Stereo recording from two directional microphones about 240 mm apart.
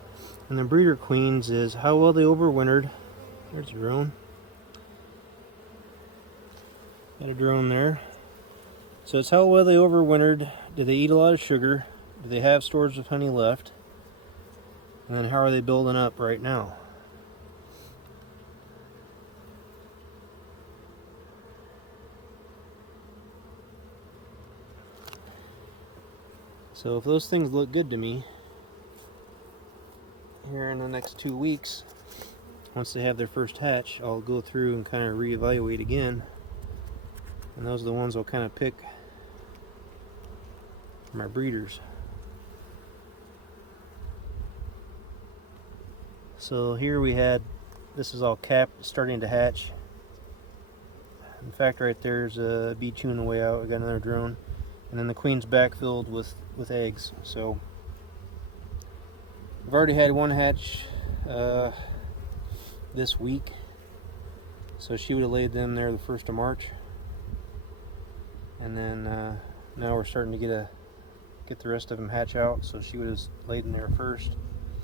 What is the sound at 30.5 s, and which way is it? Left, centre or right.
Speech, right.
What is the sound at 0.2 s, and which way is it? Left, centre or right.
Speech, centre.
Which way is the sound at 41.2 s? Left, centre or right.
Centre.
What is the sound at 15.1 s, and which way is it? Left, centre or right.
Speech, right.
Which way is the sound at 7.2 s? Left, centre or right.
Right.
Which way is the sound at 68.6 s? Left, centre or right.
Right.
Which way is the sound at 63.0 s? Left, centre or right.
Right.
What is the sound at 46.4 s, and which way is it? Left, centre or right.
Speech, centre.